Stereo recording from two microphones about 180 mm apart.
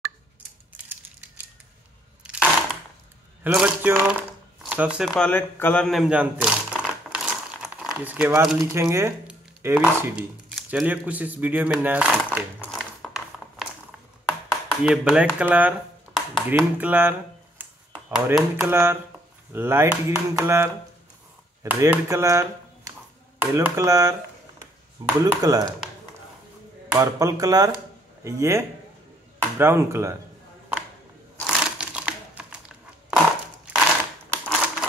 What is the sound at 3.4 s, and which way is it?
Speech, 10° right (ahead or behind).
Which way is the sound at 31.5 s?
5° right (ahead or behind).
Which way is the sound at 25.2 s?
20° right (ahead or behind).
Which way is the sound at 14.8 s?
5° right (ahead or behind).